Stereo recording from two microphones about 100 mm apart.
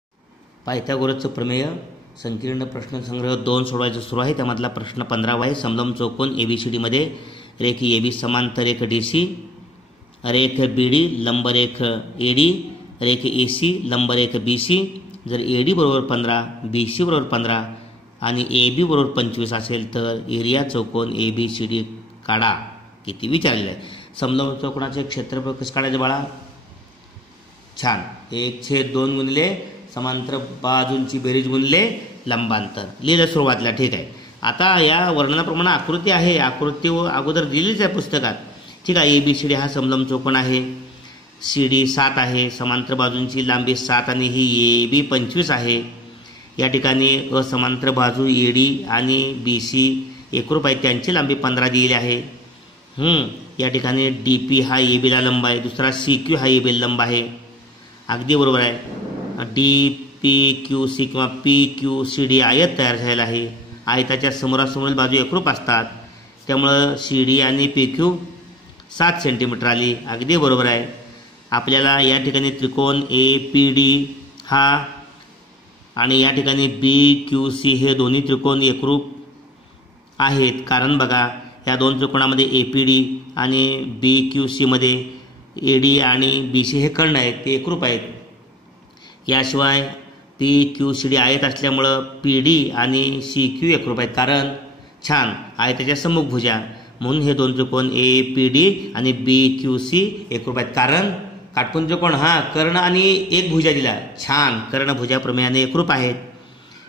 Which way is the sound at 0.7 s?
40° left (ahead or behind).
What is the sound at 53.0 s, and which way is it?
Speech, 50° left (ahead or behind).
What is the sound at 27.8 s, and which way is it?
A man's voice, 45° left (ahead or behind).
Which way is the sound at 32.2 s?
65° left (ahead or behind).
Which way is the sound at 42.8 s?
45° left (ahead or behind).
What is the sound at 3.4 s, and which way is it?
Speech, 60° left (ahead or behind).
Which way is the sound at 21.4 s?
60° left (ahead or behind).